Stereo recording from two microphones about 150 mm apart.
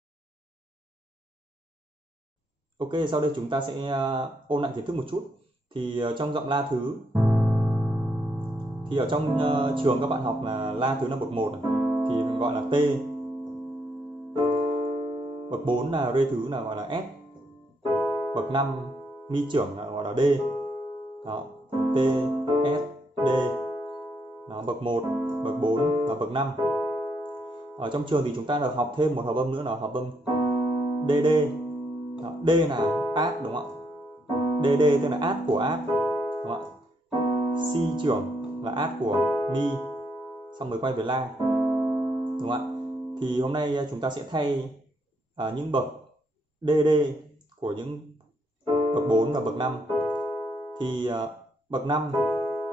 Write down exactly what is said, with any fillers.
Ok, sau đây chúng ta sẽ uh, ôn lại kiến thức một chút. Thì uh, trong giọng la thứ thì ở trong uh, trường các bạn học là la thứ là bậc một thì mình gọi là T, bậc bốn là rê thứ là gọi là S, bậc năm mi trưởng là gọi là D. Đó, T, S, D. Đó, bậc một, bậc bốn và bậc năm. Ở trong trường thì chúng ta được học thêm một hợp âm nữa là hợp âm đê đê. Đó, D là át đúng không ạ? đê đê tức là át của át đúng không ạ? Si trưởng là át của mi, xong mới quay về la đúng không ạ? Thì hôm nay chúng ta sẽ thay à, những bậc đê đê của những bậc bốn và bậc năm. Thì uh, bậc năm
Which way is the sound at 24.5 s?
35° right (ahead or behind).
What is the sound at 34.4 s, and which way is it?
Music, 30° right (ahead or behind).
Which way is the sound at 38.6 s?
30° right (ahead or behind).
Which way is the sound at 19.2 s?
30° right (ahead or behind).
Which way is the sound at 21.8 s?
30° right (ahead or behind).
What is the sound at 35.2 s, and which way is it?
Speech, 30° right (ahead or behind).